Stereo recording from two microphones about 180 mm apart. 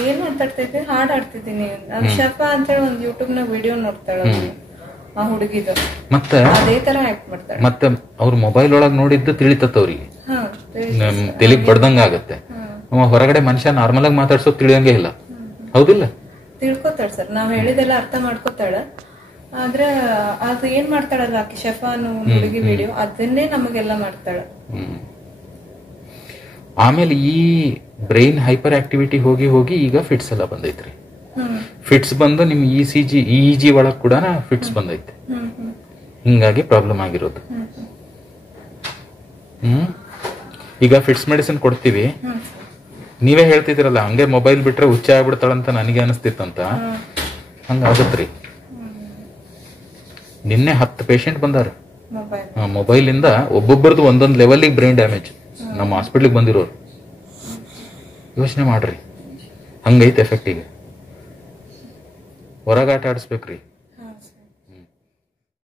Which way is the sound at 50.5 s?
Centre (ahead or behind).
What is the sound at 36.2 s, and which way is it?
Speech, centre (ahead or behind).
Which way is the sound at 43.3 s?
Centre (ahead or behind).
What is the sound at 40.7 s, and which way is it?
Speech, centre (ahead or behind).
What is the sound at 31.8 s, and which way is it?
Speech, centre (ahead or behind).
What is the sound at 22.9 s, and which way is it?
A woman's voice, 40° right (ahead or behind).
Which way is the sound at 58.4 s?
Centre (ahead or behind).